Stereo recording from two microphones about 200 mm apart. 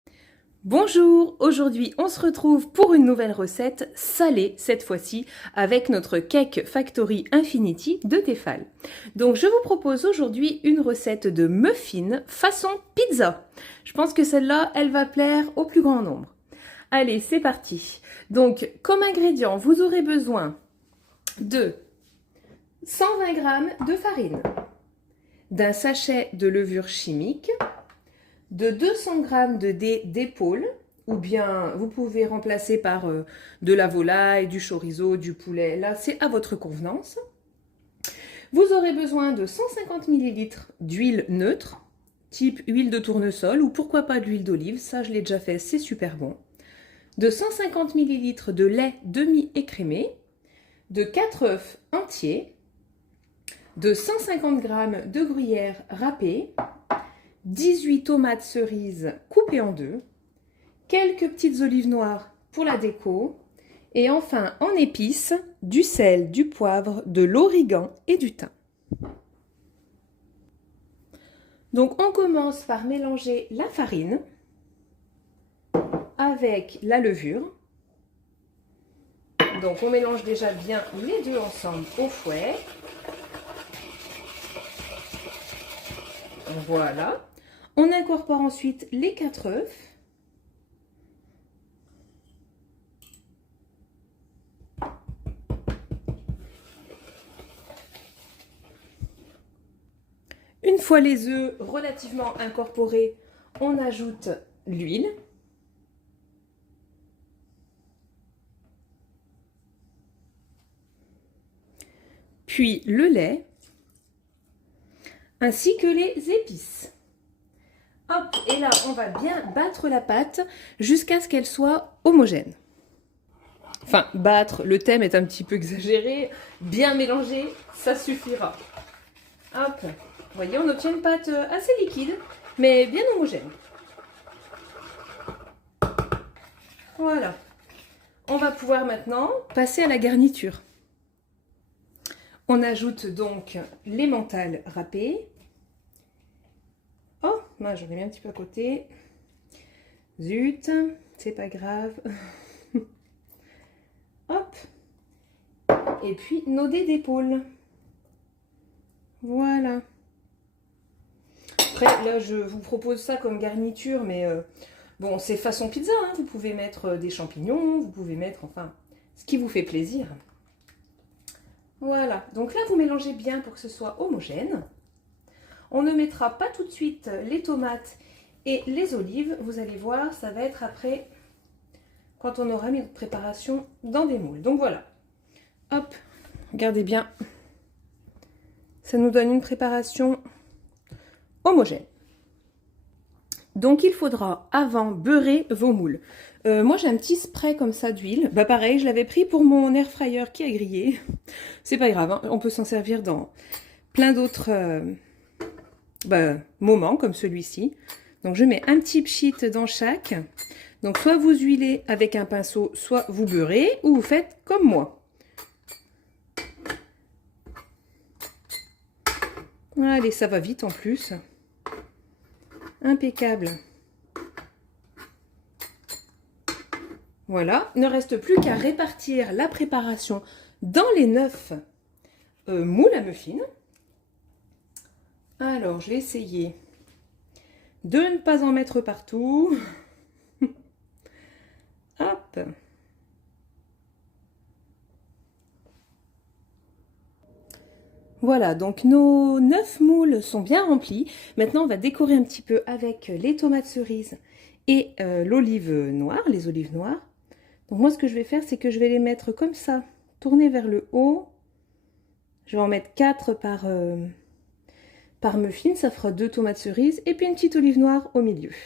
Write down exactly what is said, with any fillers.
Bonjour, aujourd'hui on se retrouve pour une nouvelle recette salée cette fois-ci avec notre Cake Factory Infinity de Tefal. Donc je vous propose aujourd'hui une recette de muffins façon pizza. Je pense que celle-là elle va plaire au plus grand nombre. Allez, c'est parti. Donc comme ingrédient vous aurez besoin de cent vingt grammes de farine, d'un sachet de levure chimique, de deux cents grammes de dés d'épaule, ou bien vous pouvez remplacer par euh, de la volaille, du chorizo, du poulet, là c'est à votre convenance. Vous aurez besoin de cent cinquante millilitres d'huile neutre, type huile de tournesol, ou pourquoi pas de l'huile d'olive, ça je l'ai déjà fait, c'est super bon. De cent cinquante millilitres de lait demi-écrémé, de quatre œufs entiers, de cent cinquante grammes de gruyère râpée, dix-huit tomates cerises coupées en deux, quelques petites olives noires pour la déco, et enfin en épices, du sel, du poivre, de l'origan et du thym. Donc on commence par mélanger la farine avec la levure. Donc on mélange déjà bien les deux ensemble au fouet. Voilà. On incorpore ensuite les quatre œufs. Une fois les œufs relativement incorporés, on ajoute l'huile. Puis le lait, ainsi que les épices. Hop, et là, on va bien battre la pâte jusqu'à ce qu'elle soit homogène. Enfin, battre, le thème est un petit peu exagéré. Bien mélanger, ça suffira. Hop, vous voyez, on obtient une pâte assez liquide, mais bien homogène. Voilà. On va pouvoir maintenant passer à la garniture. On ajoute donc l'emmental râpé. Oh, moi j'en ai mis un petit peu à côté. Zut, c'est pas grave. Hop. Et puis nos dés d'épaule. Voilà. Après, là je vous propose ça comme garniture, mais euh, bon, c'est façon pizza, hein. Vous pouvez mettre des champignons, vous pouvez mettre, enfin, ce qui vous fait plaisir. Voilà, donc là vous mélangez bien pour que ce soit homogène. On ne mettra pas tout de suite les tomates et les olives. Vous allez voir, ça va être après, quand on aura mis notre préparation dans des moules. Donc voilà. Hop, regardez bien. Ça nous donne une préparation homogène. Donc il faudra avant beurrer vos moules. Euh, moi j'ai un petit spray comme ça d'huile. Bah pareil, je l'avais pris pour mon air fryer qui a grillé. C'est pas grave, hein, on peut s'en servir dans plein d'autres... Euh, Bah, moment comme celui-ci. Donc je mets un petit pchit dans chaque. Donc soit vous huilez avec un pinceau, soit vous beurrez, ou vous faites comme moi. Allez, ça va vite en plus. Impeccable. Voilà, il ne reste plus qu'à répartir la préparation dans les neuf euh, moules à muffins. Alors, je vais essayer de ne pas en mettre partout. Hop. Voilà, donc nos neuf moules sont bien remplis. Maintenant, on va décorer un petit peu avec les tomates cerises et euh, l'olive noire, les olives noires. Donc moi, ce que je vais faire, c'est que je vais les mettre comme ça, tourner vers le haut. Je vais en mettre quatre par... Euh, Par muffin, ça fera deux tomates cerises et puis une petite olive noire au milieu.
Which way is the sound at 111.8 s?
30° left (ahead or behind).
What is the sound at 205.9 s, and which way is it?
Speech, 45° left (ahead or behind).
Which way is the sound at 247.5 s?
15° left (ahead or behind).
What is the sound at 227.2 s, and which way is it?
A woman's voice, 55° left (ahead or behind).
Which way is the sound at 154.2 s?
55° left (ahead or behind).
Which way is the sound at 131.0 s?
45° left (ahead or behind).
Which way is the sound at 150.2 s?
55° left (ahead or behind).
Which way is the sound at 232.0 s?
55° left (ahead or behind).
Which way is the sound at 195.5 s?
40° left (ahead or behind).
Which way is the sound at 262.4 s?
50° left (ahead or behind).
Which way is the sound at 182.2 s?
45° left (ahead or behind).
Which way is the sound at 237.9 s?
60° left (ahead or behind).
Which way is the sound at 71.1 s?
25° left (ahead or behind).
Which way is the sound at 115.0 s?
60° left (ahead or behind).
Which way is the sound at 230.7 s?
35° left (ahead or behind).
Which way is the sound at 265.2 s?
45° left (ahead or behind).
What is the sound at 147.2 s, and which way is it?
Speech, 55° left (ahead or behind).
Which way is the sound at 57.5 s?
55° left (ahead or behind).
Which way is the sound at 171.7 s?
45° left (ahead or behind).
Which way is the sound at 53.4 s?
55° left (ahead or behind).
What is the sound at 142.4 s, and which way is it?
Speech, 55° left (ahead or behind).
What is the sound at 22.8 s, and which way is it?
Speech, 45° left (ahead or behind).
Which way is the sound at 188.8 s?
10° left (ahead or behind).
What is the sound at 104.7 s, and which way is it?
Speech, 45° left (ahead or behind).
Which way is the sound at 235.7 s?
60° left (ahead or behind).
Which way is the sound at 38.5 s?
55° left (ahead or behind).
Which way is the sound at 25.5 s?
50° left (ahead or behind).